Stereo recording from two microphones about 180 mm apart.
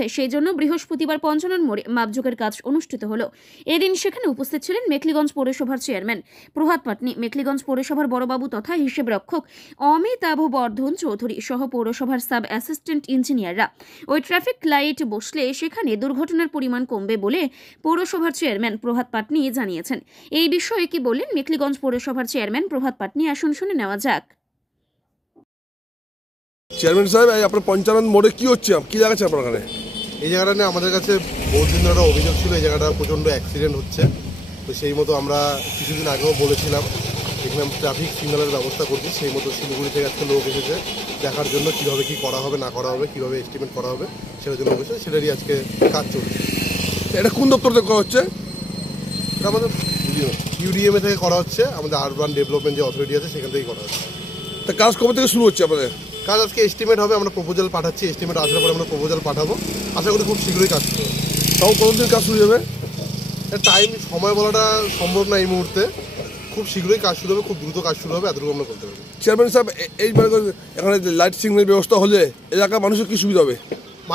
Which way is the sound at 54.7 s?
10° left (ahead or behind).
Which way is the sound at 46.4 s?
60° left (ahead or behind).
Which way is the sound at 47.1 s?
5° left (ahead or behind).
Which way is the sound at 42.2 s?
15° left (ahead or behind).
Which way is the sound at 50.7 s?
20° left (ahead or behind).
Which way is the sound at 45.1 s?
15° left (ahead or behind).